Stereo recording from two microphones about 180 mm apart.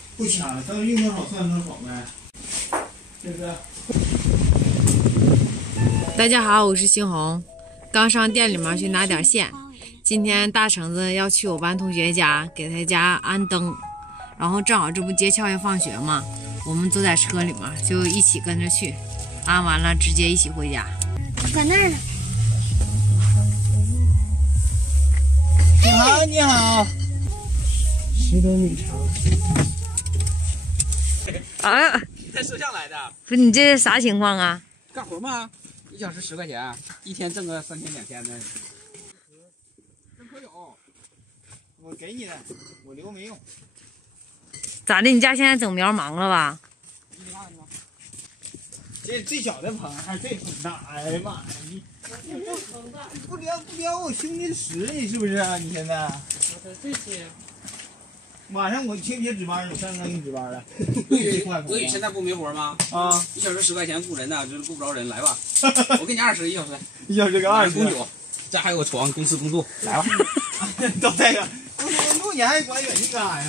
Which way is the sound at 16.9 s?
5° left (ahead or behind).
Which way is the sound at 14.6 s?
5° left (ahead or behind).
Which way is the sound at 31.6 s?
Centre (ahead or behind).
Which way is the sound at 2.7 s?
20° right (ahead or behind).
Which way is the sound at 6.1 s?
5° left (ahead or behind).